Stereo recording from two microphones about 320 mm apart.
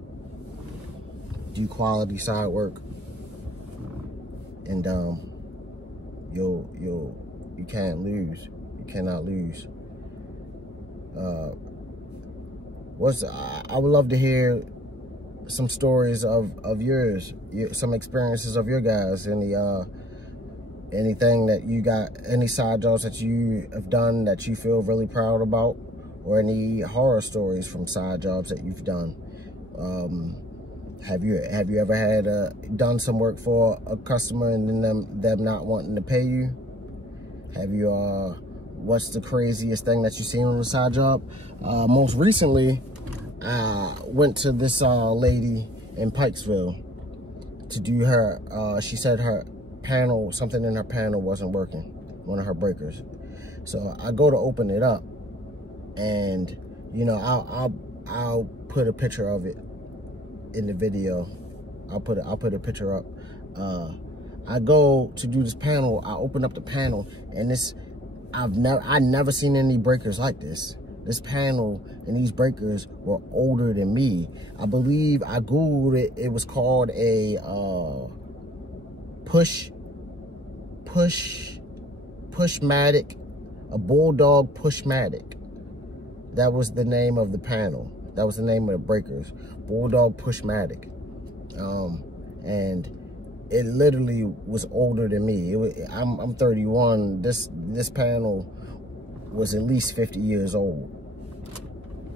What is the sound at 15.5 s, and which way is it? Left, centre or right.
Speech, centre.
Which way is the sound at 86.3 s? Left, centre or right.
Centre.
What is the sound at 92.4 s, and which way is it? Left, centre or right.
A man's voice, centre.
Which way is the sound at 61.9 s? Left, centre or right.
Centre.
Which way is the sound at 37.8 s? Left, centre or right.
Centre.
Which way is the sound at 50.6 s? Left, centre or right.
Centre.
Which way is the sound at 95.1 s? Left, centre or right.
Centre.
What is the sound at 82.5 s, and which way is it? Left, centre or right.
A man's voice, centre.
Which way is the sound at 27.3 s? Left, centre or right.
Centre.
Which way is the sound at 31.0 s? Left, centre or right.
Centre.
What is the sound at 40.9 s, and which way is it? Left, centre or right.
Speech, centre.